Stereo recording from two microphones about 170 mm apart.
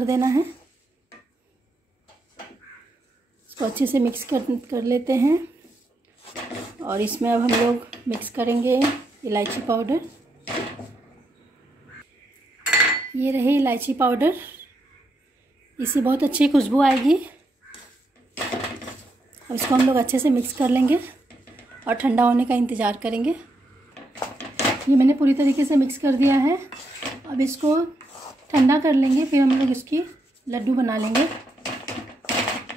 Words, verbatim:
देना है। इसको अच्छे से मिक्स कर कर लेते हैं और इसमें अब हम लोग मिक्स करेंगे इलायची पाउडर। ये रही इलायची पाउडर, इससे बहुत अच्छी खुशबू आएगी। अब इसको हम लोग अच्छे से मिक्स कर लेंगे और ठंडा होने का इंतज़ार करेंगे। ये मैंने पूरी तरीके से मिक्स कर दिया है। अब इसको ठंडा कर लेंगे, फिर हम लोग इसकी लड्डू बना लेंगे।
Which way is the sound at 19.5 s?
15° right (ahead or behind).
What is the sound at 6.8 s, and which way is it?
A woman's voice, 15° right (ahead or behind).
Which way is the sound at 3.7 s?
10° right (ahead or behind).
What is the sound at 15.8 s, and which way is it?
A woman's voice, 15° right (ahead or behind).